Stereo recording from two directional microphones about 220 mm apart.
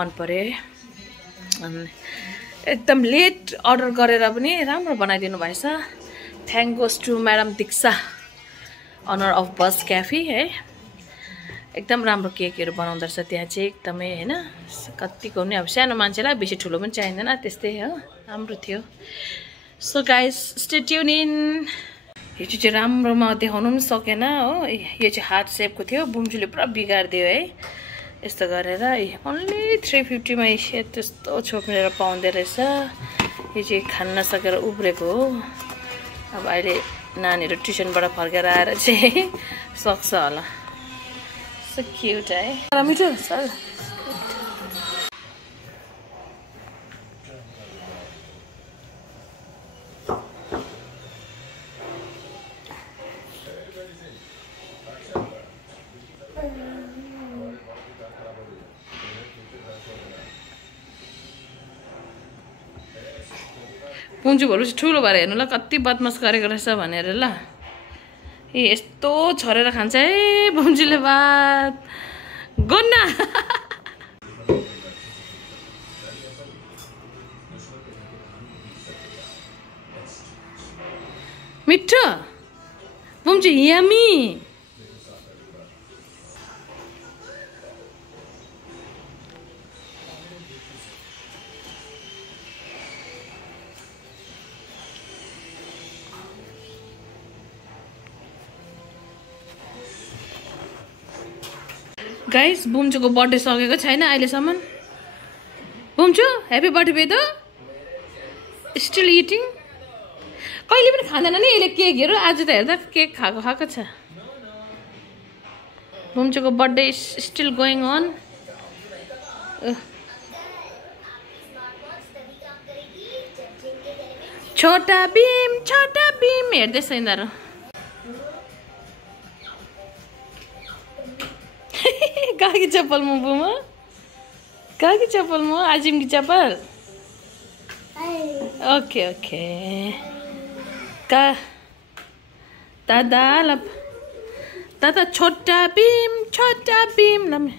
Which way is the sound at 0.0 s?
Centre (ahead or behind).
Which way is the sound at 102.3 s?
Centre (ahead or behind).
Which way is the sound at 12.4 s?
5° left (ahead or behind).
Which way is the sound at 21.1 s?
5° right (ahead or behind).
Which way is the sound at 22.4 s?
5° right (ahead or behind).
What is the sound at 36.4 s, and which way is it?
A woman's voice, 5° right (ahead or behind).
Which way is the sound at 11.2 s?
Centre (ahead or behind).